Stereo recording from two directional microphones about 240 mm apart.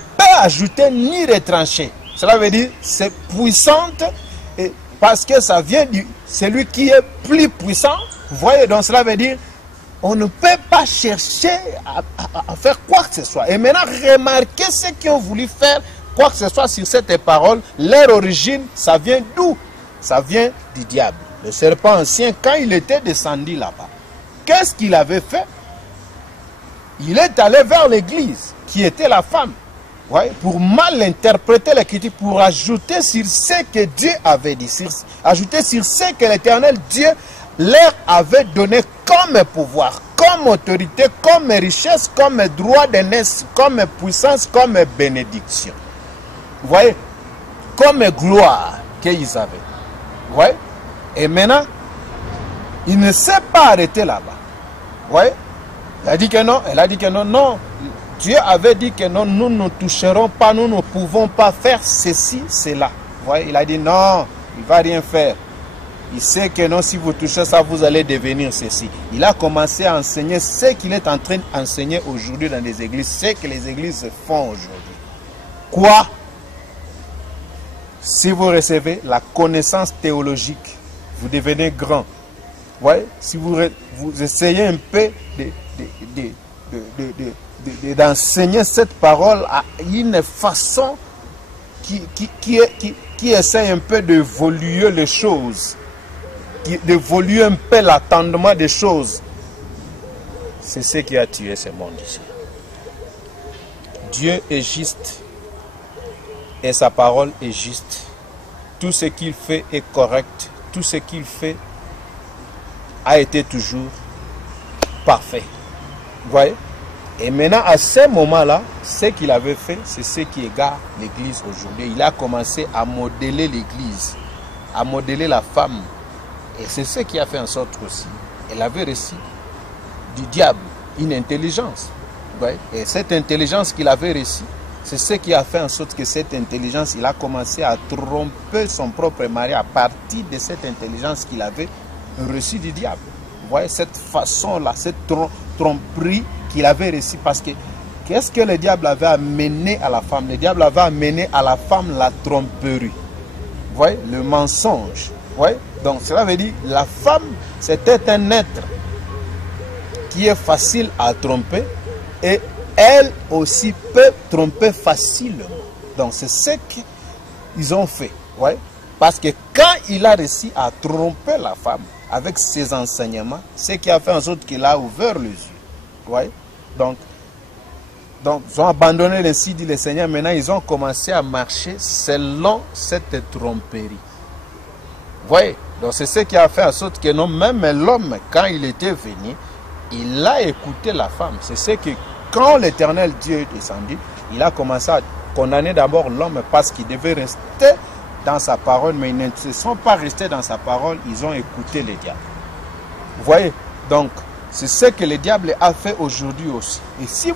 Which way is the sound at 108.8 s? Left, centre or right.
Centre.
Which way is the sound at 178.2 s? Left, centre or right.
Centre.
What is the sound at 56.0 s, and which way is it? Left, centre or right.
A man's voice, centre.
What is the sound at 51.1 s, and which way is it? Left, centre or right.
A man's voice, centre.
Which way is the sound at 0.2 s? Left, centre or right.
Centre.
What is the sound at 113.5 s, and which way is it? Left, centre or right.
Speech, right.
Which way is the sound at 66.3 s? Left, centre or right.
Centre.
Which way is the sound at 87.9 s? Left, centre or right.
Centre.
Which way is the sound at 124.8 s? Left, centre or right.
Centre.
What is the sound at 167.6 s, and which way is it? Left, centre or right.
A man's voice, centre.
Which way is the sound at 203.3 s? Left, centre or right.
Centre.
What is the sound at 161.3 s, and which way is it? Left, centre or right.
A man's voice, centre.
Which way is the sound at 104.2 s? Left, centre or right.
Right.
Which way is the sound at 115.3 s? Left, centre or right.
Centre.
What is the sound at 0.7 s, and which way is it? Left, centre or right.
A man's voice, centre.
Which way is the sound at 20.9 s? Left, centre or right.
Centre.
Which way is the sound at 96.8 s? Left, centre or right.
Centre.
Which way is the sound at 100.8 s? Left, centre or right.
Centre.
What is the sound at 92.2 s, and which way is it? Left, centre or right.
Speech, centre.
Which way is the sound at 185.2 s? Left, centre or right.
Centre.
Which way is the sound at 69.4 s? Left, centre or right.
Centre.